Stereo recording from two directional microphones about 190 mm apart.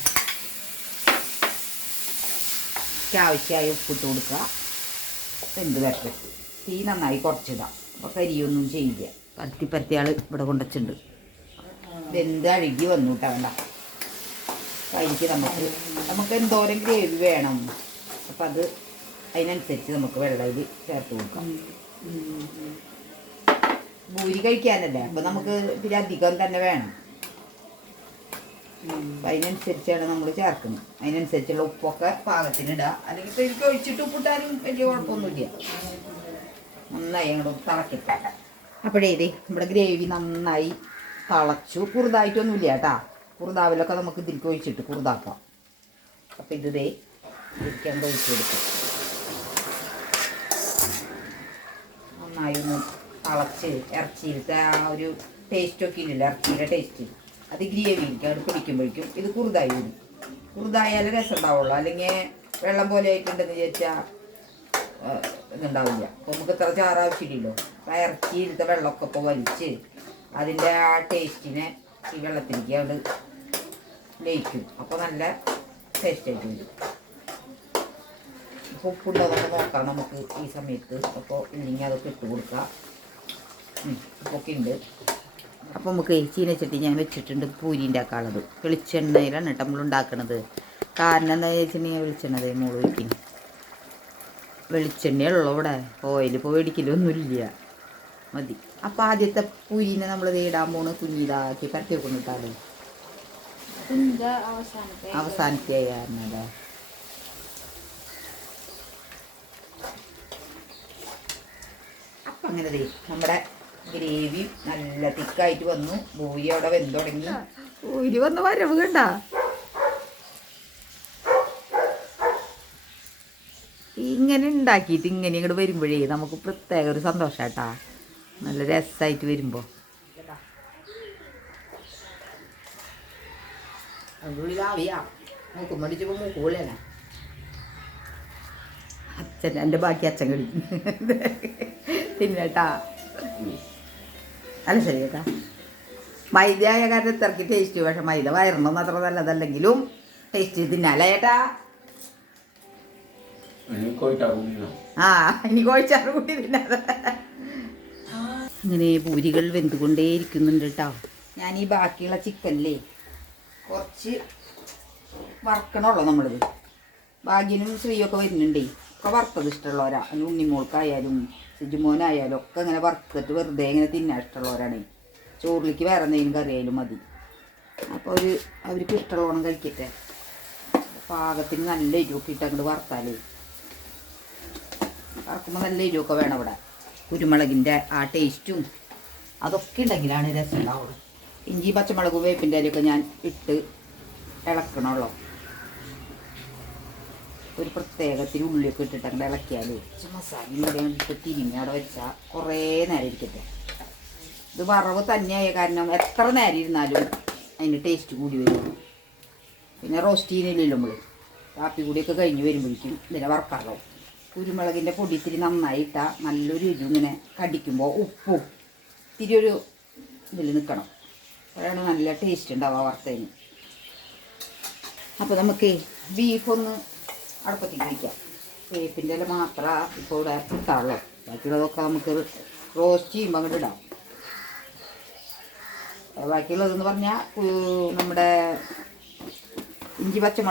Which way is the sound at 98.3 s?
5° right (ahead or behind).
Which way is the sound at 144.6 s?
10° right (ahead or behind).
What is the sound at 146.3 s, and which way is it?
A woman's voice, 15° right (ahead or behind).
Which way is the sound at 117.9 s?
Centre (ahead or behind).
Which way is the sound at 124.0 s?
Centre (ahead or behind).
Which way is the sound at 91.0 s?
5° left (ahead or behind).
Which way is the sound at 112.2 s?
60° right (ahead or behind).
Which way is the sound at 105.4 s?
20° right (ahead or behind).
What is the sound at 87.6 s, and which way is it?
Speech, centre (ahead or behind).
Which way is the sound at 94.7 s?
Centre (ahead or behind).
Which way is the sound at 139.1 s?
10° right (ahead or behind).